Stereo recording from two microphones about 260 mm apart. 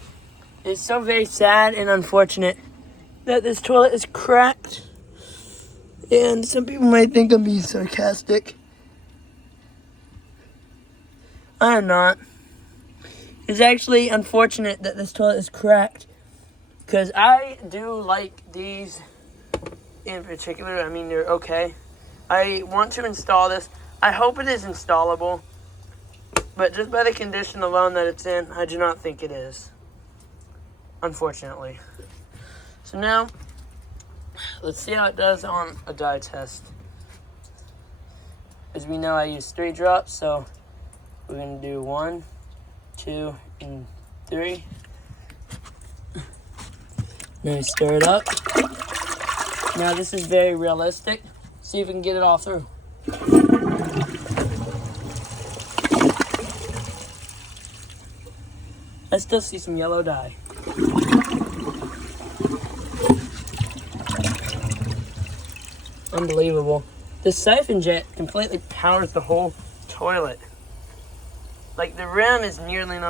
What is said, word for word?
It's so very sad and unfortunate that this toilet is cracked. And some people might think I'm being sarcastic. I am not. It's actually unfortunate that this toilet is cracked, because I do like these in particular. I mean, they're okay. I want to install this. I hope it is installable, but just by the condition alone that it's in, I do not think it is, unfortunately. So now, let's see how it does on a dye test. As we know, I use three drops, so we're going to do one, two, and three. Then we stir it up. Now this is very realistic. See if we can get it all through. I still see some yellow dye. Unbelievable. The siphon jet completely powers the whole toilet. Like, the rim is nearly not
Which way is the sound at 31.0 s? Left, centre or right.
Centre.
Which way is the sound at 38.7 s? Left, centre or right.
Centre.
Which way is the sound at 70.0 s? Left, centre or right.
Centre.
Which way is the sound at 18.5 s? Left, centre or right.
Centre.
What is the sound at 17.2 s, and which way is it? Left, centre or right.
Speech, centre.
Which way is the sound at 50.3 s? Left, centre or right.
Right.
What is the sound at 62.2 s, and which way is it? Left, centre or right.
Water, centre.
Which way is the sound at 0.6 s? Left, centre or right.
Centre.